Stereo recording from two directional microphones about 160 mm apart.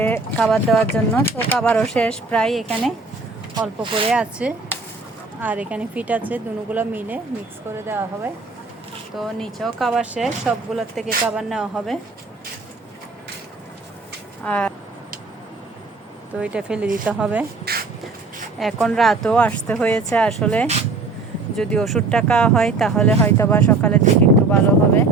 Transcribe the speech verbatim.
খাবার দেওয়ার জন্য। তো খাবারও শেষ প্রায়, এখানে অল্প করে আছে আর এখানে ফিট আছে, দুগুলো মিলে মিক্স করে দেওয়া হবে। তো নিচেও খাবার শেষ, সবগুলোর থেকে খাবার নেওয়া হবে। আর তো এটা ফেলে দিতে হবে। এখন রাতও আসতে হয়েছে আসলে, যদি ওষুধটা খাওয়া হয় তাহলে হয়তো বা সকালের দিকে একটু ভালো হবে।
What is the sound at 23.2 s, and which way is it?
Speech, 15° left (ahead or behind).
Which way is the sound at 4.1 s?
5° right (ahead or behind).